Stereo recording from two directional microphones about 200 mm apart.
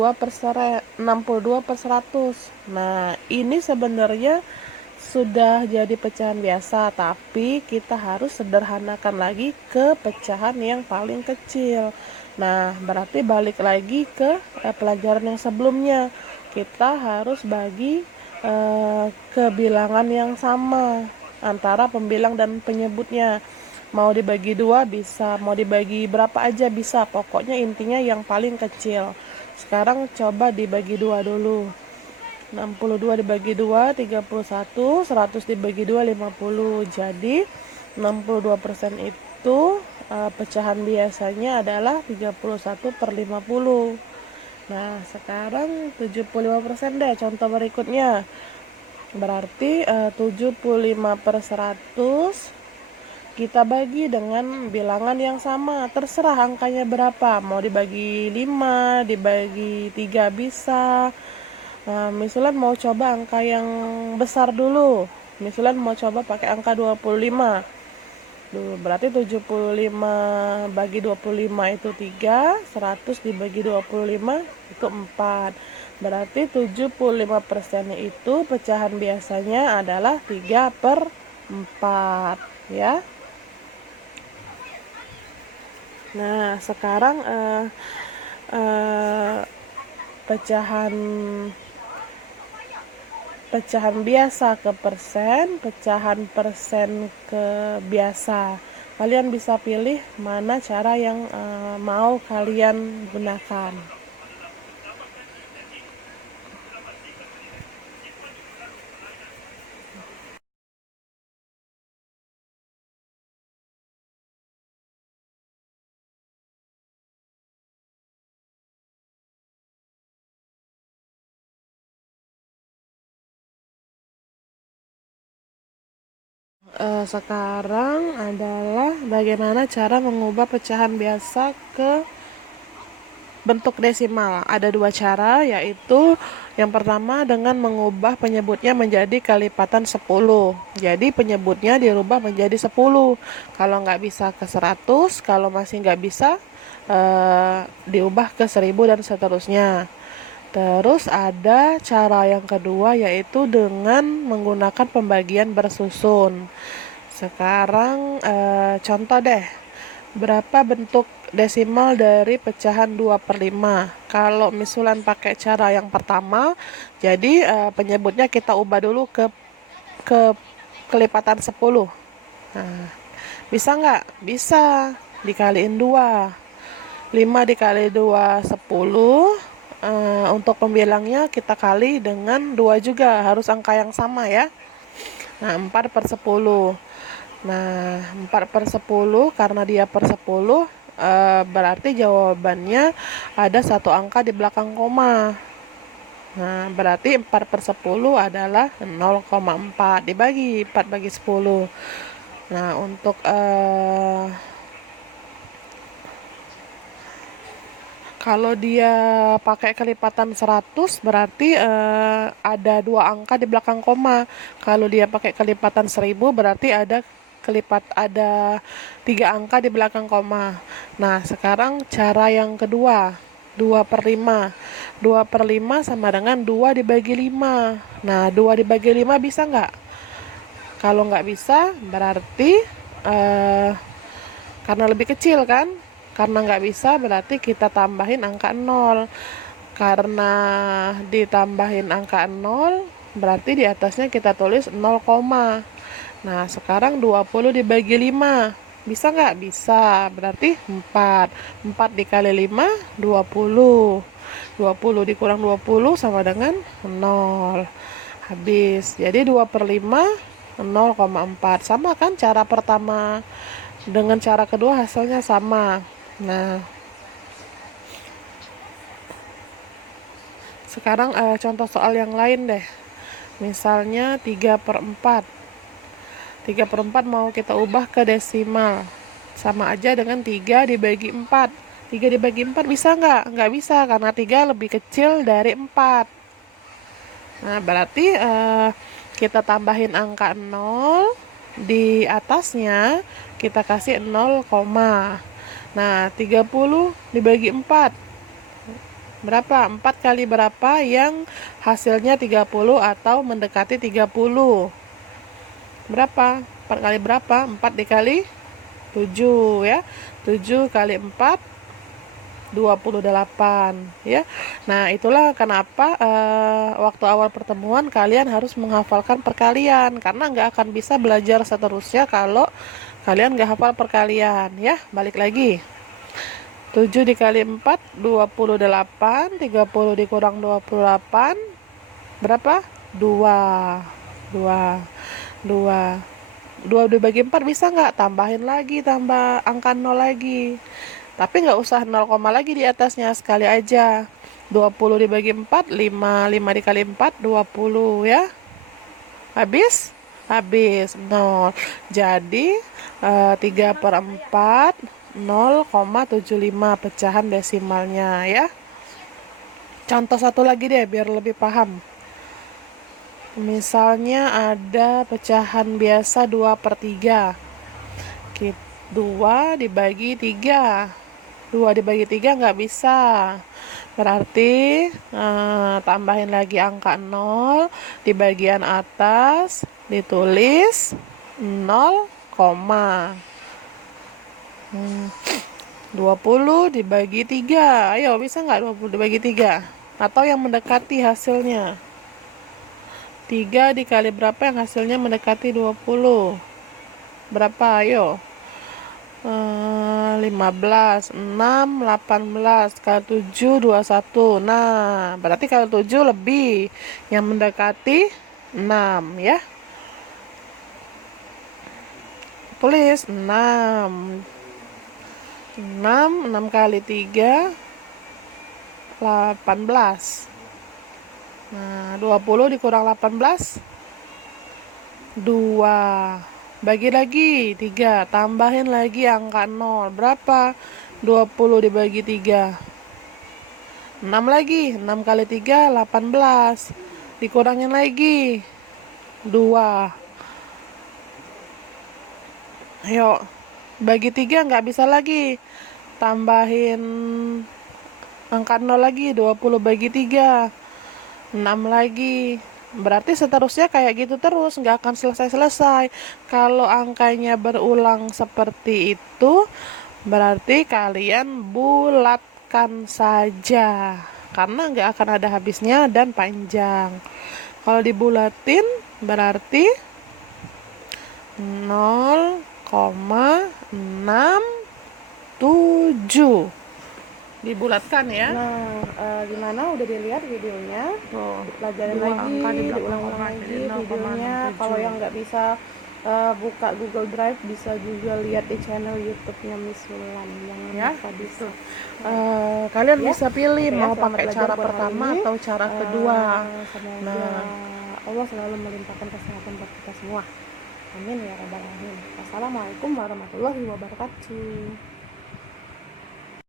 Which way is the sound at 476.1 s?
45° right (ahead or behind).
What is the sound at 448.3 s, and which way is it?
Speech, 50° right (ahead or behind).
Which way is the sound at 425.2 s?
45° right (ahead or behind).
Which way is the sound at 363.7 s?
55° right (ahead or behind).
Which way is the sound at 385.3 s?
45° right (ahead or behind).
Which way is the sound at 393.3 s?
45° right (ahead or behind).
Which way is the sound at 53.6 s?
25° right (ahead or behind).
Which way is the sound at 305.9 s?
40° right (ahead or behind).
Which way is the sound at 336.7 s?
50° right (ahead or behind).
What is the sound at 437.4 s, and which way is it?
Speech, 50° right (ahead or behind).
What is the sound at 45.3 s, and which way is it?
Speech, 30° right (ahead or behind).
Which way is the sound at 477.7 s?
40° right (ahead or behind).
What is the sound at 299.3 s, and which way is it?
Speech, 40° right (ahead or behind).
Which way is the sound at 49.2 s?
30° right (ahead or behind).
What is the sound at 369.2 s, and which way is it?
Speech, 50° right (ahead or behind).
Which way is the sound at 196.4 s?
50° right (ahead or behind).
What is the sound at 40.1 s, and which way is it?
Speech, 25° right (ahead or behind).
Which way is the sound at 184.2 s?
55° right (ahead or behind).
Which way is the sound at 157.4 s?
50° right (ahead or behind).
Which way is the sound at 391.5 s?
45° right (ahead or behind).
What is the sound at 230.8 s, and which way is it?
Speech, 45° right (ahead or behind).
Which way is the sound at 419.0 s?
45° right (ahead or behind).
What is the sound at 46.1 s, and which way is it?
Speech, 30° right (ahead or behind).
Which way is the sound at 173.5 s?
55° right (ahead or behind).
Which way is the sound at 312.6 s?
40° right (ahead or behind).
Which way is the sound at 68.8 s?
30° right (ahead or behind).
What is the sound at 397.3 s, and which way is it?
Speech, 45° right (ahead or behind).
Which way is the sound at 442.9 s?
50° right (ahead or behind).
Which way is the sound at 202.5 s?
50° right (ahead or behind).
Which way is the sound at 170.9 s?
55° right (ahead or behind).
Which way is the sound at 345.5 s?
50° right (ahead or behind).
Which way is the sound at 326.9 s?
50° right (ahead or behind).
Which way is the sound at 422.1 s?
40° right (ahead or behind).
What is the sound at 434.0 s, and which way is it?
Speech, 45° right (ahead or behind).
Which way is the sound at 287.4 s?
50° right (ahead or behind).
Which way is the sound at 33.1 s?
30° right (ahead or behind).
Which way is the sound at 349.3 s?
55° right (ahead or behind).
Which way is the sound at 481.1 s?
25° right (ahead or behind).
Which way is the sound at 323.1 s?
50° right (ahead or behind).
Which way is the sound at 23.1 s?
30° right (ahead or behind).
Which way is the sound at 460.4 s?
50° right (ahead or behind).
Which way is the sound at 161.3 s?
45° right (ahead or behind).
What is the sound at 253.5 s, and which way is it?
Speech, 35° right (ahead or behind).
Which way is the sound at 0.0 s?
20° right (ahead or behind).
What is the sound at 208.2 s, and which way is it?
Speech, 55° right (ahead or behind).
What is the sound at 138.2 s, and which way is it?
Speech, 50° right (ahead or behind).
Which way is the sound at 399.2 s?
40° right (ahead or behind).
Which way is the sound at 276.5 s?
45° right (ahead or behind).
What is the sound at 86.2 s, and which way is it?
Speech, 35° right (ahead or behind).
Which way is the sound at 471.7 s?
45° right (ahead or behind).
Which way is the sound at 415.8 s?
45° right (ahead or behind).